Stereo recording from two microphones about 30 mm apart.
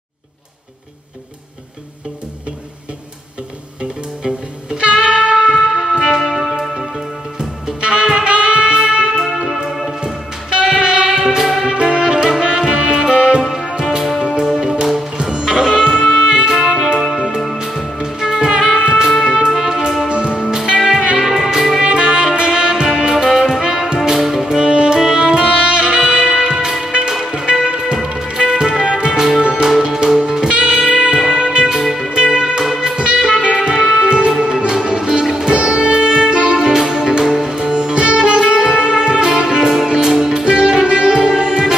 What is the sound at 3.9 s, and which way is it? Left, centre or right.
Music, centre.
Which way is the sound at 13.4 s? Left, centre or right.
Centre.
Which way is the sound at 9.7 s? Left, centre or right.
Centre.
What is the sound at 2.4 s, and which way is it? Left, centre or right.
Music, right.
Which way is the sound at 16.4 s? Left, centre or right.
Centre.